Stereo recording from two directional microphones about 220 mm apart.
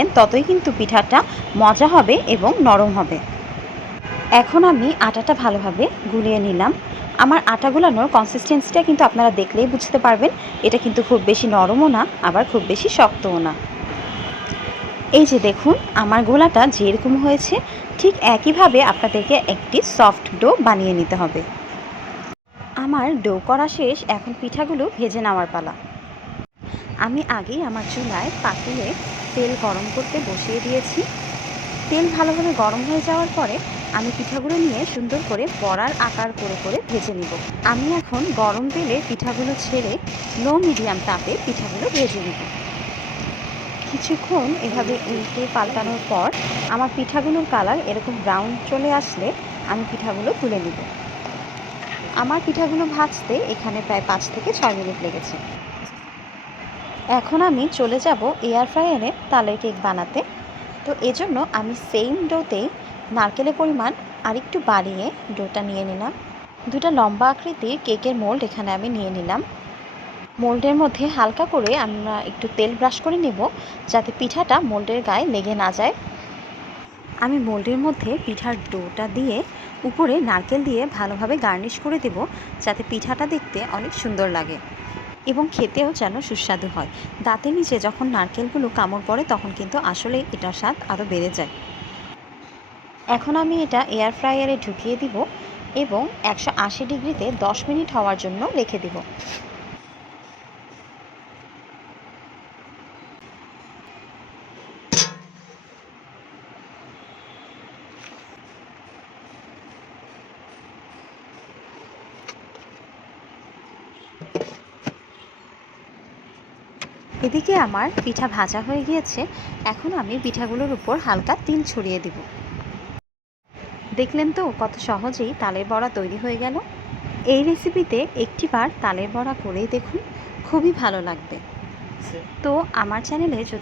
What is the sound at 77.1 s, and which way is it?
A woman's voice, 10° left (ahead or behind).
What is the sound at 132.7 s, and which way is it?
Speech, 10° left (ahead or behind).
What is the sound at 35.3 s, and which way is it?
Speech, 10° left (ahead or behind).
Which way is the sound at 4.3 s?
5° left (ahead or behind).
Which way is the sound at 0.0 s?
Centre (ahead or behind).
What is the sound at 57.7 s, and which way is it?
Speech, 20° right (ahead or behind).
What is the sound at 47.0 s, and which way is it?
Speech, 5° left (ahead or behind).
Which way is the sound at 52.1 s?
15° left (ahead or behind).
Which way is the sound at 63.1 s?
20° right (ahead or behind).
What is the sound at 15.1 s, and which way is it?
Speech, 10° left (ahead or behind).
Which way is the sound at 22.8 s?
10° left (ahead or behind).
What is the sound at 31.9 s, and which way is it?
Speech, 15° left (ahead or behind).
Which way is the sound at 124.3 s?
15° left (ahead or behind).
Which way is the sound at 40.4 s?
15° left (ahead or behind).